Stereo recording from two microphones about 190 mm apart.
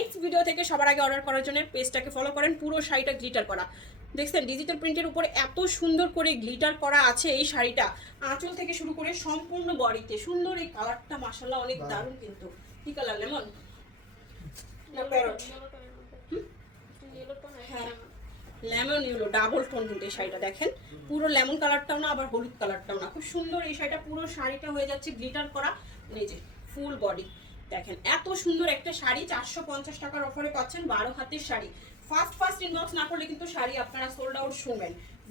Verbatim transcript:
Video থেকে সবার আগে অর্ডার করার জন্য পেজটাকে ফলো করেন। পুরো শাড়িটা গ্লিটার করা, দেখছেন ডিজিটাল প্রিন্টের উপরে এত সুন্দর করে গ্লিটার করা আছে এই শাড়িটা। আঁচল থেকে শুরু করে সম্পূর্ণ বডিতে সুন্দর। এই কালারটা মাশাআল্লাহ অনেক দারুণ। কিন্তু কি কালার? লেমন না প্যারট? হ্যাঁ লেমন ইয়েলো, ডাবল টোন কিন্তু এই শাড়িটা। দেখেন পুরো লেমন কালারটাও না আবার হলুদ কালারটাও না, খুব সুন্দর এই শাড়িটা। পুরো শাড়িটা হয়ে যাচ্ছে গ্লিটার করা, এই যে ফুল বডি। দেখেন এত সুন্দর একটা শাড়ি চারশো পঞ্চাশ টাকার অফারে পাচ্ছেন। বারো হাতের শাড়ি। ফার্স্ট ফার্স্ট ইনবক্স না করলে কিন্তু শাড়ি আপনারা সোল্ড আউট শুনবেন।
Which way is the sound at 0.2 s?
25° left (ahead or behind).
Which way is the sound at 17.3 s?
10° left (ahead or behind).